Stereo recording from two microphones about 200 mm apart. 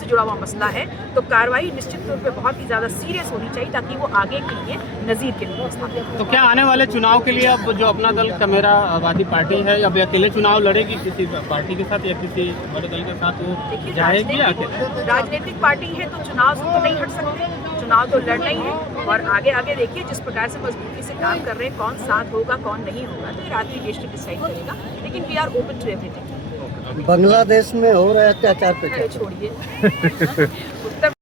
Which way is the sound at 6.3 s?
35° left (ahead or behind).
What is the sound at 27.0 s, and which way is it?
Speech, 40° right (ahead or behind).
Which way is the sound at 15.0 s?
5° left (ahead or behind).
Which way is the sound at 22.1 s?
5° left (ahead or behind).